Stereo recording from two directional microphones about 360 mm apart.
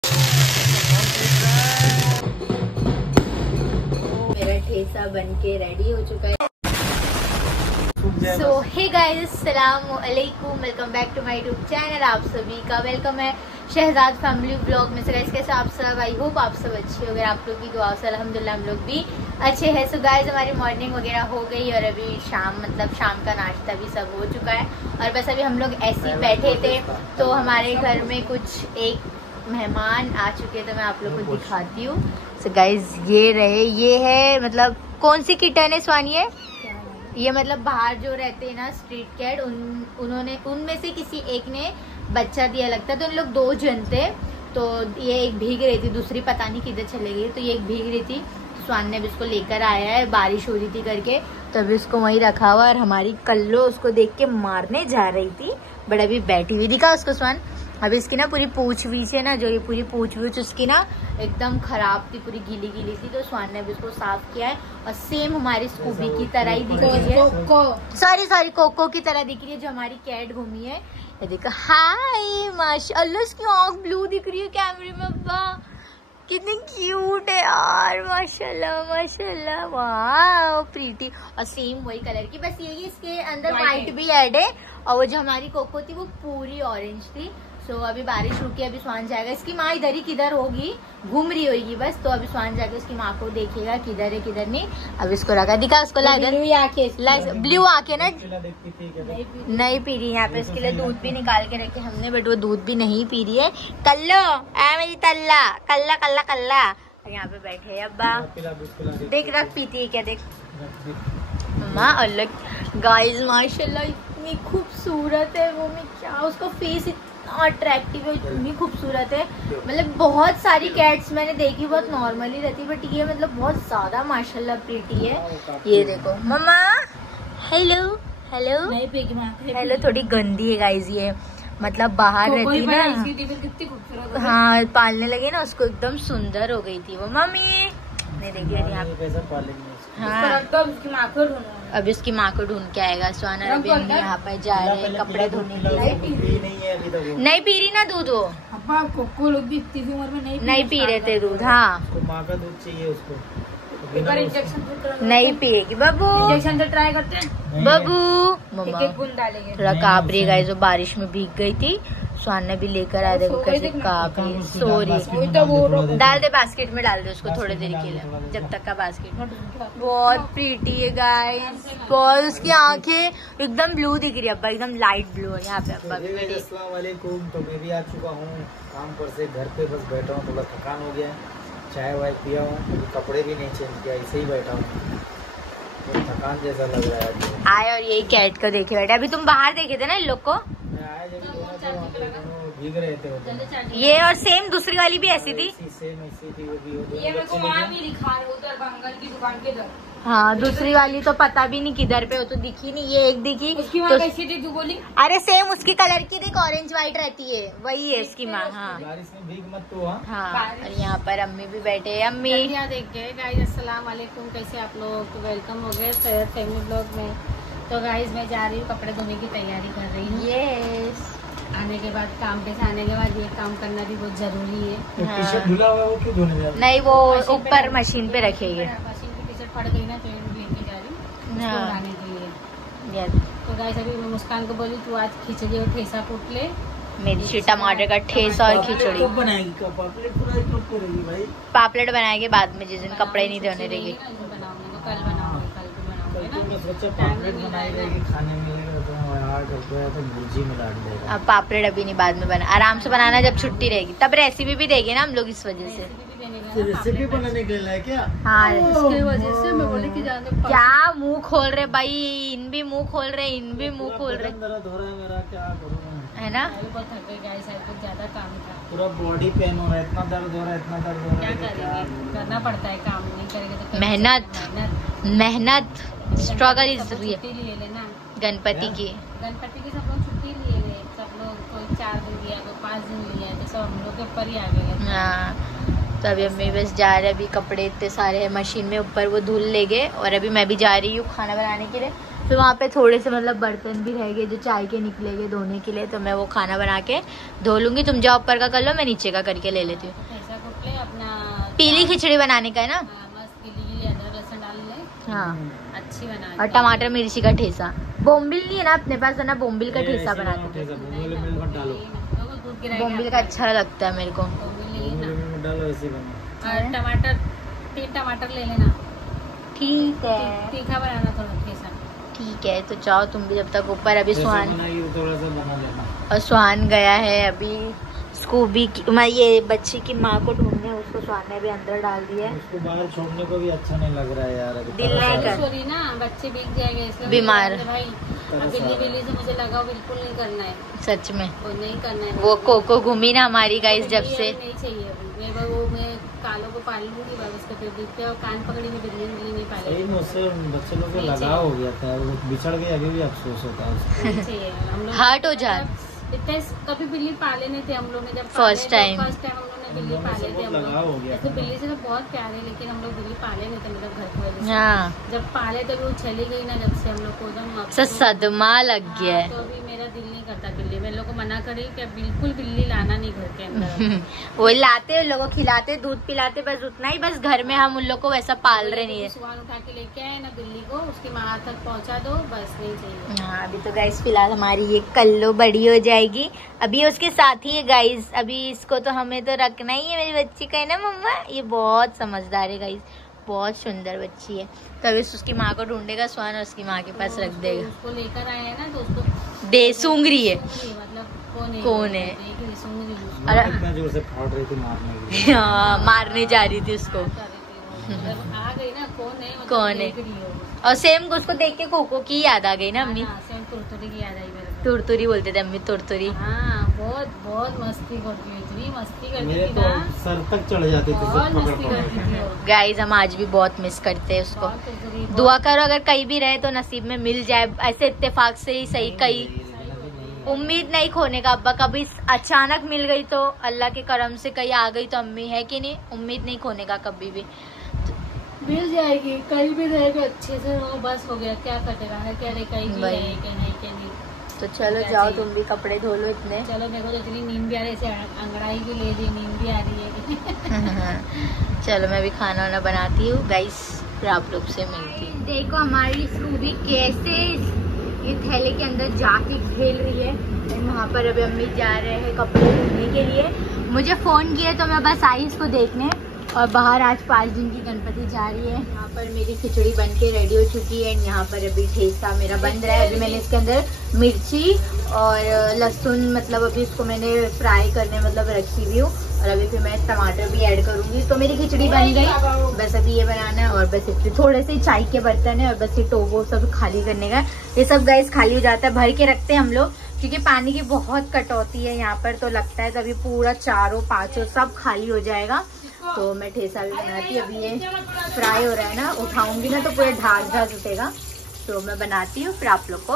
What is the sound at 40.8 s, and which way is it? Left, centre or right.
Speech, centre.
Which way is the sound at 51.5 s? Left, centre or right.
Centre.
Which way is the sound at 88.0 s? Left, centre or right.
Centre.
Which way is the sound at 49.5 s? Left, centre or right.
Centre.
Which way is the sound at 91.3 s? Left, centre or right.
Centre.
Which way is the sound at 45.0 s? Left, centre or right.
Centre.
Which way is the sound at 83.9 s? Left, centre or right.
Centre.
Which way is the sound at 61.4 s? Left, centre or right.
Centre.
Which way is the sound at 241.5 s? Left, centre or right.
Centre.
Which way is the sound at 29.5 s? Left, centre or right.
Centre.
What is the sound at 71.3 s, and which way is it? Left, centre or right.
A woman's voice, centre.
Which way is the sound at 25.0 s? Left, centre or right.
Centre.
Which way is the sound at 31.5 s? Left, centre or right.
Centre.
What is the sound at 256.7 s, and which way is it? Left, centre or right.
Speech, centre.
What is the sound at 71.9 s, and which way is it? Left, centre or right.
Speech, centre.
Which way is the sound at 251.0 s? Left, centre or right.
Centre.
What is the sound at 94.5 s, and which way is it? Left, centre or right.
Speech, centre.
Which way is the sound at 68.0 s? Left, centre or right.
Centre.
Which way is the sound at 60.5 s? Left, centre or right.
Left.